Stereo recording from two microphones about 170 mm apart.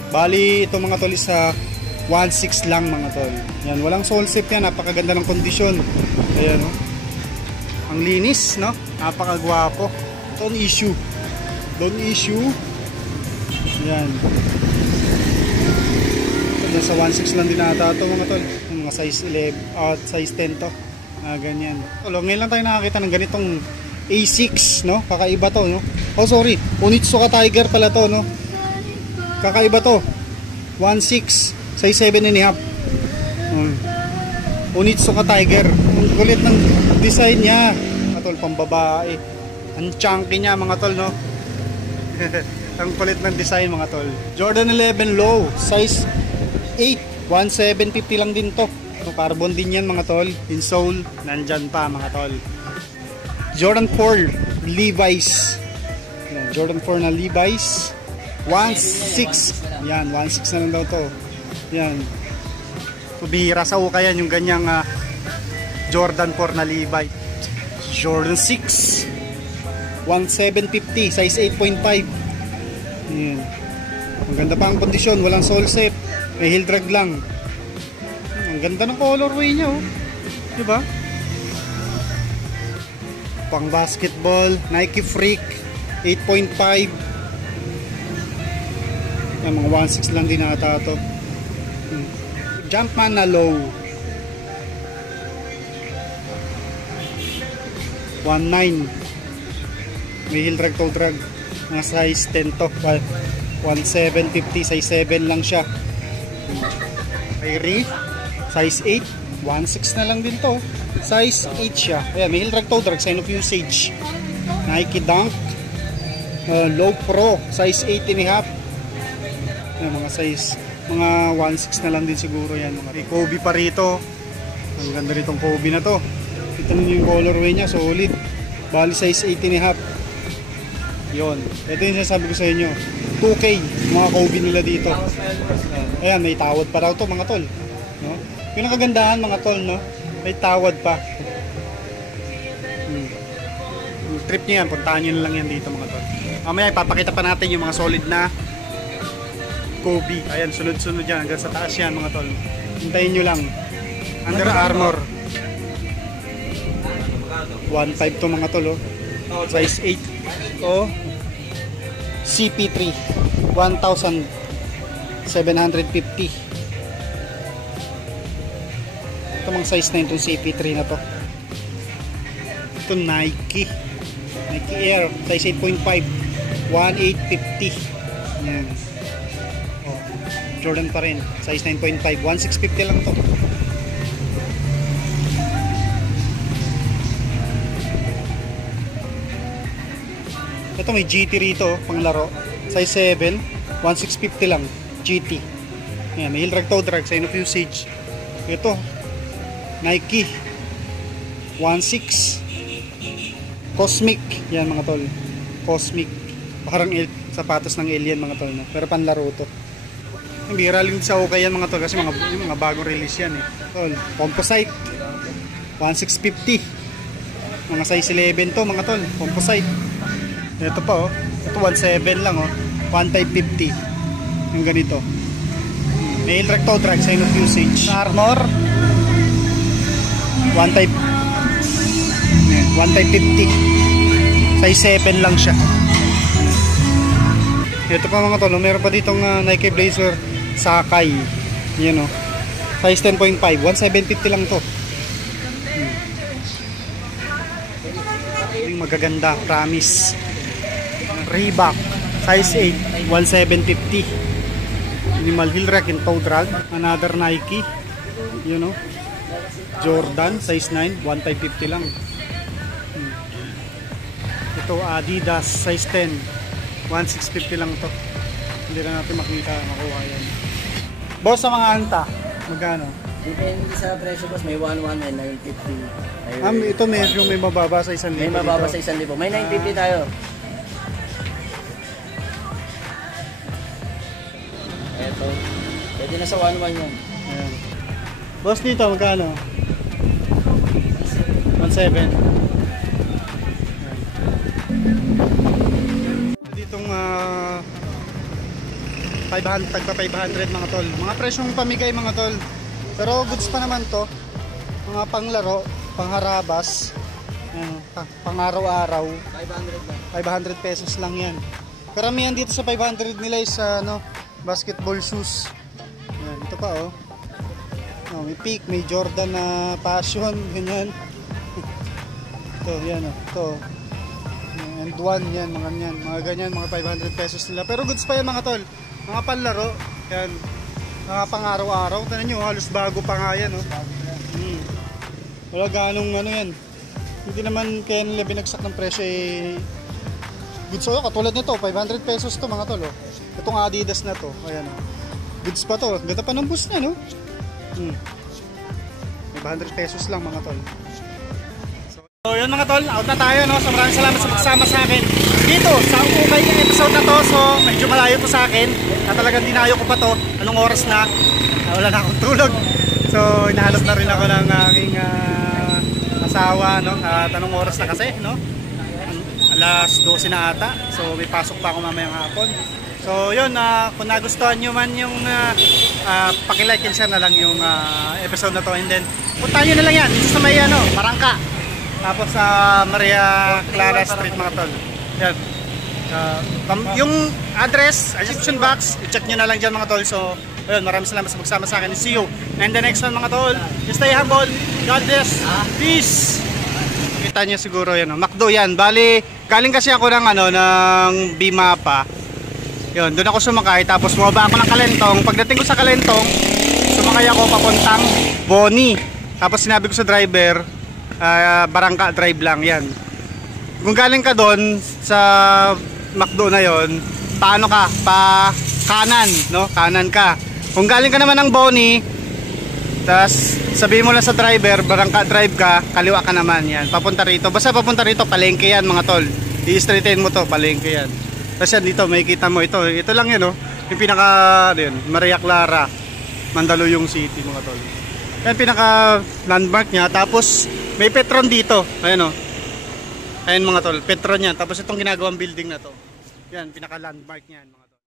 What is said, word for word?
Bali, ito mga tol sa one point six lang mga tol. Yan, walang soul sip yan. Napakaganda ng kondisyon. Ayan, no? Ang linis, no? Napakagwapo. Don't issue. Don't issue. Yan. Yan sa one point six lang din ata ito mga tol. Yung mga size eleven, uh, size ten to. Ah, ganyan. Tol, ngayon lang tayo nakakita ng ganitong A six, no? Kakaiba to, no? Oh, sorry. Onitsuka Tiger pala to, no? Kakaiba to. one point six. Size seven and a half. Um, Onitsuka Tiger. Ang kulit ng design niya. Mga tol, pambabae. Ang chunky niya mga tol, no? Ang kulit ng design mga tol. Jordan eleven low. Size eight. one seven fifty lang din to. Carbon din yan mga tol. Insole. Nandyan pa mga tol. Jordan four Levi's. Jordan four na Levi's. one point six. Yan. one point six na lang daw to. Yan. So bihira sa uka yan yung ganyang uh, Jordan four na Levi. Jordan six seventeen fifty, size eight point five. Yan. Ang ganda pa ang kondisyon, walang sole set, may heel drag lang. Ang ganda ng colorway niya, oh. Diba? Pang basketball, Nike Freak eight point five. Yan, mga one point six lang din ata to. Jumpman na low one nine. May heel drag, toe drag. Mga size ten to. one seven fifty, size seven lang siya. May reef size eight, one six na lang din to. Size eight siya. Ayan, may heel drag, toe drag, sign of usage. Nike Dunk uh, Low Pro size eight and a half. Ayan, mga size mga one six na lang din siguro yan. May Kobe pa rito. Ang ganda ritong Kobe na to. Ito nyo yung colorway nya, solid. Bali size eight and a half. Yun. Ito yung sinasabi ko sa inyo. two K mga Kobe nila dito. Ayan, may tawad pa raw to mga tol, no? Yung nakagandahan mga tol, no? May tawad pa. Hmm. Yung trip nyo yan, puntahan nyo na lang yan dito mga tol. Mamaya ipapakita pa natin yung mga solid na Kobe. Ayan, sunod-sunod yan. Hanggang sa taas yan mga tol. Hintayin nyo lang. Under Armour one five to mga tol, oh. Size eight. Oh. C P three one thousand seven hundred fifty. Ito mga size nine itong C P three na to. Ito Nike Nike Air size eight point five one eight fifty. Ayan. Jordan pa rin, size nine point five, one six fifty lang to. Ito may G T rito, pang laro, size seven, one six fifty lang, G T. Ayan, may heel drag, toe drag, sign of usage. Ito, Nike one six Cosmic, yan mga tol. Cosmic, parang sapatos ng alien mga tol, no? Pero panlaro to. Bira lang sa okay yan mga tol kasi mga, mga bagong release yan eh. Tol, composite one six fifty. Mga size eleven to mga tol, composite. Ito pa, oh. Ito one seven lang, oh. one five fifty. Yung ganito. May heel drag, toe drag, sign of usage. Armor one five fifty. Size seven lang siya. Ito pa mga tol, meron pa ditong uh, Nike Blazer Sakai. Yan, oh. Size ten point five. one seven fifty lang to. Hmm. Magaganda. Promise. Reebok. Size eight. one seven fifty. Animal heel rack and toe drag. Another Nike. You know. Jordan. Size nine. one five fifty lang. Hmm. Ito Adidas. Size ten. one six fifty lang to. Hindi na natin makita. Makuha yan. Boss, sa mga anta. Magkano? Depende sa presyo boss. May one one, may nine fifty. Ah, ito medyo may mababa sa isang libo. May mababa dito. Sa isang libo. May nine fifty tayo. Ito. Pwede na sa one one yan. Ayan. Boss, dito magkano? one seven. Ditong uh, five hundred, tagpa five hundred mga tol. Mga presyong pamigay mga tol. Pero goods pa naman to. Mga panglaro, pangharabas, uh, pang araw-araw. five hundred pesos lang yan. Karamihan dito sa five hundred nila is uh, ano, basketball shoes. Yan, ito pa oh. Oh, may Peak, may Jordan na uh, Passion, ganyan. Ito, yan oh. Ito. And one yan, mga ganyan. Mga ganyan, mga five hundred pesos nila. Pero goods pa yan mga tol. Mga panlaro. Yan. Mga pang araw-araw. Tanan nyo, halos bago pa nga yan oh. Hmm. Wala ganong ano yan. Hindi naman kaya nila binagsak ng presyo eh. Goods oh, katulad nito, five hundred pesos to mga tol oh. Itong Adidas na to, ayan oh. Goods pa to, ganda pa ng boost na no. Hmm. five hundred pesos lang mga tol. So yun mga tol, out na tayo no. So maraming salamat sa pagsama sa akin dito sa ukay ng episode na to. So medyo malayo to sa akin na talagang dinayo ko pa to. Anong oras na, uh, wala na akong tulog. So inahalap na rin ako ng aking uh, asawa no. At anong oras na kasi no, alas dose na ata. So may pasok pa ako mamayang hapon. So yun, uh, kung nagustuhan nyo man yung uh, uh, paki-like and share na lang yung uh, episode na to. And then puntahan nyo na lang yan dito sa may ano, Barangka. Tapos sa uh, Maria Clara Street mga tol. Yan. Uh, yung address, description box, i-check nyo na lang dyan mga tol. So ayun, maraming salamat sa pagsama sa akin. See you in the next one mga tol. Just stay humble. God bless. Peace. Kita nyo siguro yan. Macdo yan. Bali, galing kasi ako ng ano, ng Bimapa. Yun, doon ako sumakay. Tapos bumaba ako ng Kalentong. Pagdating ko sa Kalentong, sumakay ako papuntang Boni. Tapos sinabi ko sa driver, uh, Barangka drive lang yan. Kung galing ka doon sa Macdo na yon, paano ka? Pa kanan, no? Kanan ka. Kung galing ka naman ng Boni, tapos sabihin mo lang sa driver, Barangka drive ka, kaliwa ka naman yan. Papunta rito. Basta papunta rito, palengke yan mga tol. I-straighten mo to, palengke yan. Tapos yan dito, makikita mo ito. Ito lang yan, no? Yung pinaka, yun, Maria Clara, Mandaluyong City, mga tol. Yan pinaka landmark niya. Tapos may Petron dito. Ayan, no? Ayan mga tol, Petron yan. Tapos itong ginagawang building na to. Yan, pinaka landmark niyan, mga tol.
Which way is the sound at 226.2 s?
50° left (ahead or behind).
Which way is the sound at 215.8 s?
70° left (ahead or behind).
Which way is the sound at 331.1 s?
25° left (ahead or behind).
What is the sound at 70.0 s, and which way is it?
Speech, 45° left (ahead or behind).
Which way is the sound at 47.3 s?
60° left (ahead or behind).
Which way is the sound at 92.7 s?
65° left (ahead or behind).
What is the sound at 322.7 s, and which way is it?
Speech, 35° left (ahead or behind).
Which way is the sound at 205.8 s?
60° left (ahead or behind).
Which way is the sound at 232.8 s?
60° left (ahead or behind).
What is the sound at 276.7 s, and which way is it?
A man's voice, 55° left (ahead or behind).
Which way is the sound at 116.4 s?
55° left (ahead or behind).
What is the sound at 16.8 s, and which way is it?
Speech, 70° left (ahead or behind).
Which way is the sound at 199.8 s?
55° left (ahead or behind).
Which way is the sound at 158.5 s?
50° left (ahead or behind).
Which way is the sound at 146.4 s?
25° left (ahead or behind).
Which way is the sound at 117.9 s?
55° left (ahead or behind).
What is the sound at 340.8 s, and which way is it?
Speech, 40° left (ahead or behind).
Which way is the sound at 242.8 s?
40° left (ahead or behind).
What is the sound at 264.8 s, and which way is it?
Speech, 30° left (ahead or behind).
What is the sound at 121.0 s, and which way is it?
Speech, 45° left (ahead or behind).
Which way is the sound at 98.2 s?
50° left (ahead or behind).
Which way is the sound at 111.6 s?
45° left (ahead or behind).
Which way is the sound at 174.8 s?
45° left (ahead or behind).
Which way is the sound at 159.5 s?
35° left (ahead or behind).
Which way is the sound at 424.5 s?
5° left (ahead or behind).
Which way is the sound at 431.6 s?
25° left (ahead or behind).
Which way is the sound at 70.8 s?
60° left (ahead or behind).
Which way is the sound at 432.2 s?
10° left (ahead or behind).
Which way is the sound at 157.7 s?
35° left (ahead or behind).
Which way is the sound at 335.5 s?
40° left (ahead or behind).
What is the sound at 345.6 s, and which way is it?
Speech, 30° left (ahead or behind).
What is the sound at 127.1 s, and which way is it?
Speech, 50° left (ahead or behind).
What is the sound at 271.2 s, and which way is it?
Speech, 25° left (ahead or behind).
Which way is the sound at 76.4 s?
45° left (ahead or behind).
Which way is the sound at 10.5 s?
55° left (ahead or behind).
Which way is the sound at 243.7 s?
55° left (ahead or behind).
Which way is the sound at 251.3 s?
15° left (ahead or behind).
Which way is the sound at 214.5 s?
50° left (ahead or behind).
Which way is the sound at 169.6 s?
55° left (ahead or behind).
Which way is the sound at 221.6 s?
35° left (ahead or behind).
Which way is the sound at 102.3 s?
40° left (ahead or behind).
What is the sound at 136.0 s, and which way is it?
Speech, 45° left (ahead or behind).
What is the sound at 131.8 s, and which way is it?
A woman's voice, 50° left (ahead or behind).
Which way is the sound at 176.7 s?
55° left (ahead or behind).